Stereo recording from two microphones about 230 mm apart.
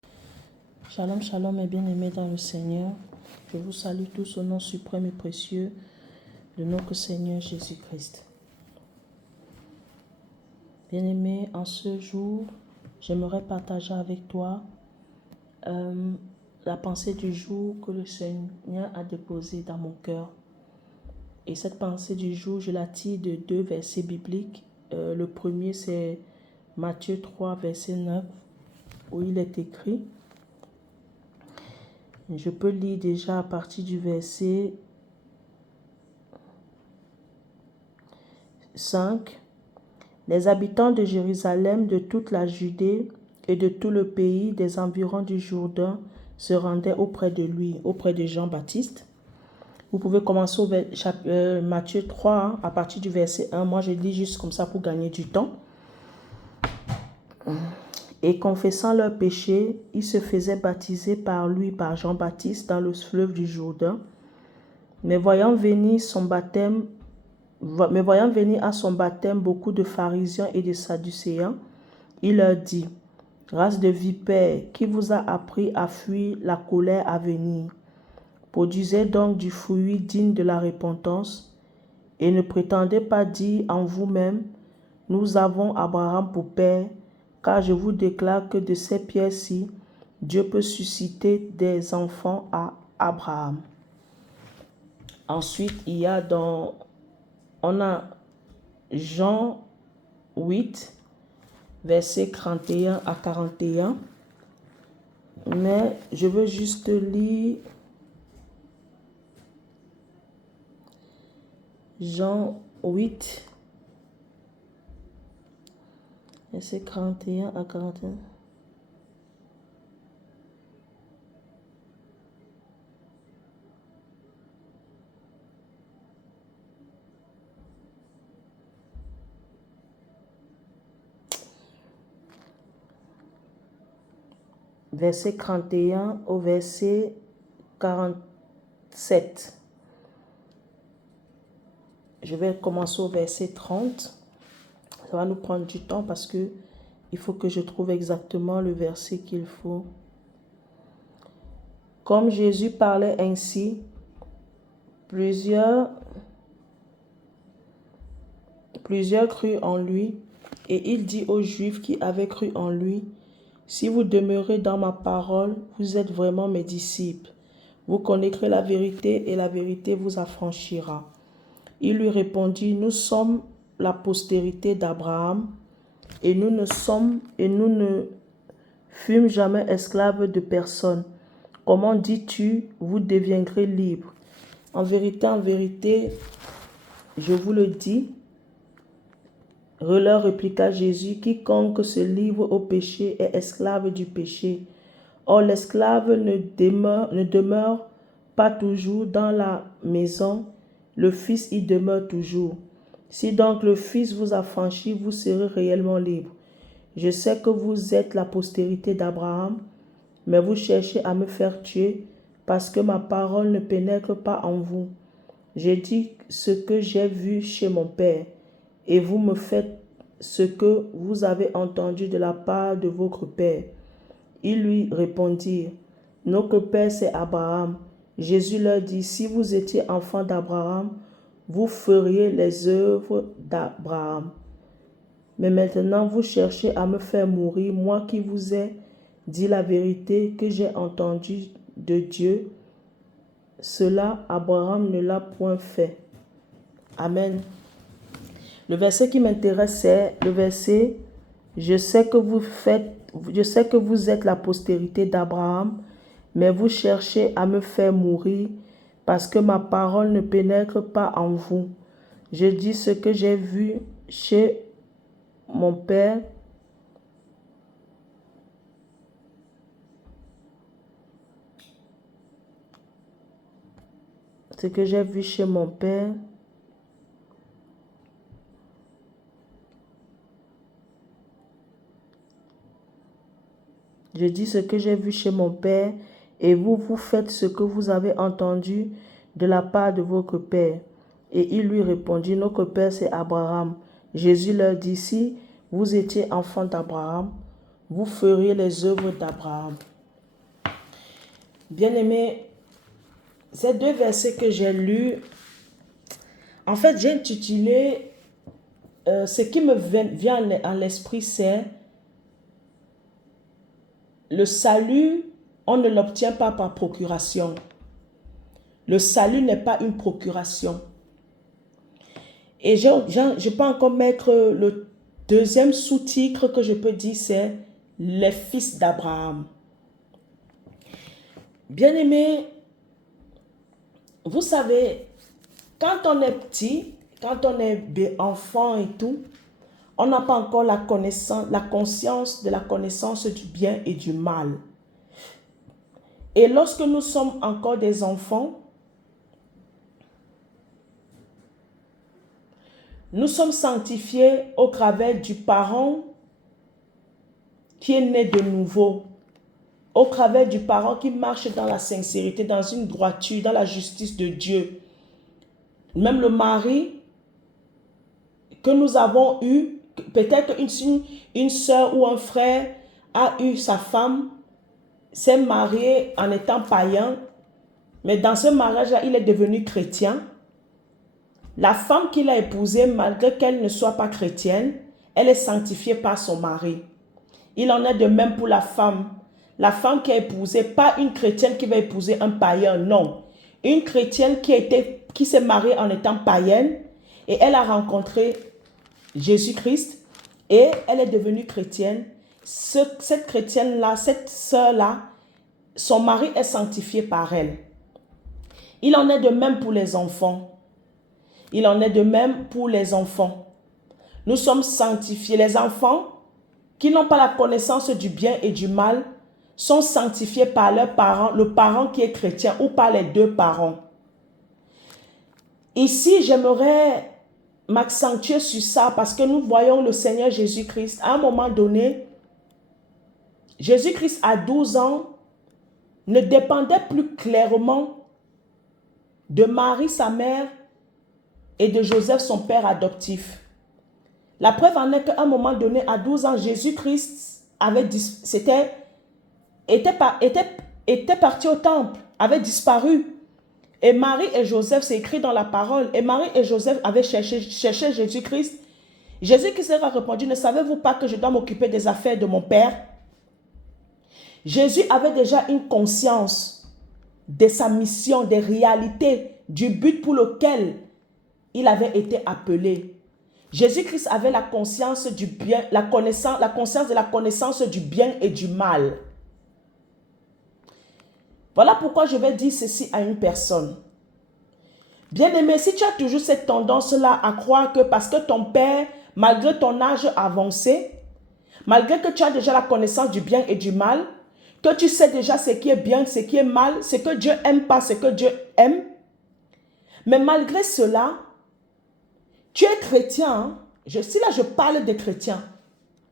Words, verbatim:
Shalom, shalom et bien-aimés dans le Seigneur. Je vous salue tous au nom suprême et précieux de notre Seigneur Jésus-Christ. Bien-aimés, en ce jour, j'aimerais partager avec toi euh, la pensée du jour que le Seigneur a déposée dans mon cœur. Et cette pensée du jour, je la tire de deux versets bibliques. Euh, le premier, c'est Matthieu trois, verset neuf, où il est écrit. Je peux lire déjà à partir du verset cinq. Les habitants de Jérusalem, de toute la Judée et de tout le pays des environs du Jourdain se rendaient auprès de lui, auprès de Jean-Baptiste. Vous pouvez commencer au euh, Matthieu trois, hein, à partir du verset un. Moi, je lis juste comme ça pour gagner du temps. Et confessant leurs péchés, ils se faisaient baptiser par lui, par Jean-Baptiste, dans le fleuve du Jourdain. Mais voyant venir son baptême, mais voyant venir à son baptême beaucoup de pharisiens et de sadducéens, il leur dit: race de vipères, qui vous a appris à fuir la colère à venir? Produisez donc du fruit digne de la repentance, et ne prétendez pas dire en vous-même: nous avons Abraham pour père, car je vous déclare que de ces pierres-ci, Dieu peut susciter des enfants à Abraham. Ensuite, il y a dans, on a Jean huit, versets trente et un à quarante et un. Mais je veux juste lire Jean huit, verset trente et un à quarante et un. Verset trente et un au verset quarante-sept. Je vais commencer au verset trente. Ça va nous prendre du temps parce que il faut que je trouve exactement le verset qu'il faut. Comme Jésus parlait ainsi, plusieurs, plusieurs crurent en lui, et il dit aux Juifs qui avaient cru en lui: si vous demeurez dans ma parole, vous êtes vraiment mes disciples. Vous connaîtrez la vérité et la vérité vous affranchira. Il lui répondit: nous sommes la postérité d'Abraham, et nous ne sommes et nous ne fûmes jamais esclaves de personne. Comment dis-tu, vous deviendrez libres? En vérité, en vérité, je vous le dis, leur répliqua Jésus, quiconque se livre au péché est esclave du péché. Or l'esclave ne demeure, ne demeure pas toujours dans la maison, le Fils y demeure toujours. Si donc le Fils vous affranchit, vous serez réellement libre. Je sais que vous êtes la postérité d'Abraham, mais vous cherchez à me faire tuer parce que ma parole ne pénètre pas en vous. J'ai dit ce que j'ai vu chez mon Père, et vous me faites ce que vous avez entendu de la part de votre Père. Ils lui répondirent: notre Père c'est Abraham. Jésus leur dit: si vous étiez enfants d'Abraham, vous feriez les œuvres d'Abraham. Mais maintenant, vous cherchez à me faire mourir, moi qui vous ai dit la vérité que j'ai entendue de Dieu. Cela, Abraham ne l'a point fait. Amen. Le verset qui m'intéresse, c'est le verset « Je sais que vous faites, je sais que vous êtes la postérité d'Abraham, mais vous cherchez à me faire mourir, parce que ma parole ne pénètre pas en vous. Je dis ce que j'ai vu chez mon Père, Ce que j'ai vu chez mon père. Je dis ce que j'ai vu chez mon père et vous, vous faites ce que vous avez entendu de la part de votre père. Et il lui répondit, notre père c'est Abraham. Jésus leur dit, si vous étiez enfant d'Abraham, vous feriez les œuvres d'Abraham. Bien-aimés, ces deux versets que j'ai lus, en fait j'ai intitulé, euh, ce qui me vient à l'esprit c'est le salut, on ne l'obtient pas par procuration. Le salut n'est pas une procuration. Et je ne peux encore mettre le deuxième sous-titre que je peux dire, c'est les fils d'Abraham. Bien-aimés, vous savez, quand on est petit, quand on est enfant et tout, on n'a pas encore la connaissance, la conscience de la connaissance du bien et du mal. Et lorsque nous sommes encore des enfants, nous sommes sanctifiés au travers du parent qui est né de nouveau, au travers du parent qui marche dans la sincérité, dans une droiture, dans la justice de Dieu. Même le mari que nous avons eu, peut-être qu'une une soeur ou un frère a eu sa femme, s'est marié en étant païen, mais dans ce mariage-là, il est devenu chrétien. La femme qu'il a épousée, malgré qu'elle ne soit pas chrétienne, elle est sanctifiée par son mari. Il en est de même pour la femme. La femme qui a épousé, pas une chrétienne qui va épouser un païen, non. Une chrétienne qui, a été, qui s'est mariée en étant païenne et elle a rencontré Jésus-Christ et elle est devenue chrétienne. Ce, cette chrétienne-là, cette sœur-là, son mari est sanctifié par elle. Il en est de même pour les enfants. Il en est de même pour les enfants. Nous sommes sanctifiés. Les enfants qui n'ont pas la connaissance du bien et du mal sont sanctifiés par leurs parents, le parent qui est chrétien ou par les deux parents. Ici, j'aimerais m'accentuer sur ça parce que nous voyons le Seigneur Jésus-Christ. À un moment donné, Jésus-Christ à douze ans ne dépendait plus clairement de Marie, sa mère, et de Joseph, son père adoptif. La preuve en est qu'à un moment donné, à douze ans, Jésus-Christ avait c'était, était, était, était parti au temple, avait disparu. Et Marie et Joseph, c'est écrit dans la parole, et Marie et Joseph avaient cherché, cherché Jésus-Christ. Jésus-Christ leur a répondu, ne savez-vous pas que je dois m'occuper des affaires de mon père? Jésus avait déjà une conscience de sa mission, des réalités, du but pour lequel il avait été appelé. Jésus-Christ avait la conscience du bien, la connaissance, la conscience de la connaissance du bien et du mal. Voilà pourquoi je vais dire ceci à une personne. Bien-aimé, si tu as toujours cette tendance-là à croire que parce que ton père, malgré ton âge avancé, malgré que tu as déjà la connaissance du bien et du mal, que tu sais déjà ce qui est bien, ce qui est mal, ce que Dieu aime pas, ce que Dieu aime, mais malgré cela, tu es chrétien, hein? Je, si là je parle des chrétiens,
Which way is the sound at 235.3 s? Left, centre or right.
Centre.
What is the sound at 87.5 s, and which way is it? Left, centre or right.
Speech, centre.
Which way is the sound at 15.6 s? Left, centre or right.
Centre.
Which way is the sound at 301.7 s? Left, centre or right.
Right.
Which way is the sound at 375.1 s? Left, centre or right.
Right.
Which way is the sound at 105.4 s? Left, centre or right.
Centre.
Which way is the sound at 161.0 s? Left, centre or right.
Right.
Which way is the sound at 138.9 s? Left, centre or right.
Centre.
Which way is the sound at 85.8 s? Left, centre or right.
Centre.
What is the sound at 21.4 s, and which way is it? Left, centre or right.
Speech, right.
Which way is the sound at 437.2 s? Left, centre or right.
Right.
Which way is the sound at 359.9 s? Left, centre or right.
Right.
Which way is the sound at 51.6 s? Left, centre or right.
Centre.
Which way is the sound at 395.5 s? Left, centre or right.
Right.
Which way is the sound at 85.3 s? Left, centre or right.
Centre.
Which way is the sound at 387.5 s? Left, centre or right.
Right.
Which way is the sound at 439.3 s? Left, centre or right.
Right.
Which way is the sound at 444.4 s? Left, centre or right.
Right.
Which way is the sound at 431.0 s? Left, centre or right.
Right.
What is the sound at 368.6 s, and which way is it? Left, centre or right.
A woman's voice, right.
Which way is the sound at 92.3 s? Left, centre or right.
Centre.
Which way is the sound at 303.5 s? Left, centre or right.
Right.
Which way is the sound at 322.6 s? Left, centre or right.
Right.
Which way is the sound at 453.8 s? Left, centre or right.
Right.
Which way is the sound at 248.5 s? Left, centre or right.
Right.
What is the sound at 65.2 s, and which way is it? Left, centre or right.
Speech, centre.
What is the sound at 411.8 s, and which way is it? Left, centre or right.
Speech, right.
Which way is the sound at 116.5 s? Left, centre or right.
Centre.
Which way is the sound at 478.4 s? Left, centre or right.
Right.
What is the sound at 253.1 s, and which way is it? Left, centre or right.
Speech, centre.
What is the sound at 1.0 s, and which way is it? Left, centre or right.
Speech, right.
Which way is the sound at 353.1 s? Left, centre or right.
Right.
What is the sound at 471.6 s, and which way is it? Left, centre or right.
Speech, right.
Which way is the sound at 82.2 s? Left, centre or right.
Centre.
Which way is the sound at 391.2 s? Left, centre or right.
Right.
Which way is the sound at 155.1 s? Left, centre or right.
Centre.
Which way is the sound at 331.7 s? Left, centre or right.
Right.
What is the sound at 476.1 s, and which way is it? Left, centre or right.
Speech, right.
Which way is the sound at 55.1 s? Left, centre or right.
Centre.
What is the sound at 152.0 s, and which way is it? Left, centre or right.
Speech, centre.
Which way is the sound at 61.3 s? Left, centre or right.
Centre.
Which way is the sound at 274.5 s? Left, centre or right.
Centre.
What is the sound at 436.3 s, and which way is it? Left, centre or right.
A woman's voice, right.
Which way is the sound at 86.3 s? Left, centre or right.
Centre.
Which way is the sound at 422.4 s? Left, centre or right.
Right.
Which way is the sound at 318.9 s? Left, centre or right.
Right.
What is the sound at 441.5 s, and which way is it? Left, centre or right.
Speech, right.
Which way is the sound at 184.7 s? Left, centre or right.
Centre.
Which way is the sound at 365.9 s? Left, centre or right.
Right.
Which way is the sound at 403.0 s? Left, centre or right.
Right.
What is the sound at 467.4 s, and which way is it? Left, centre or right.
Speech, right.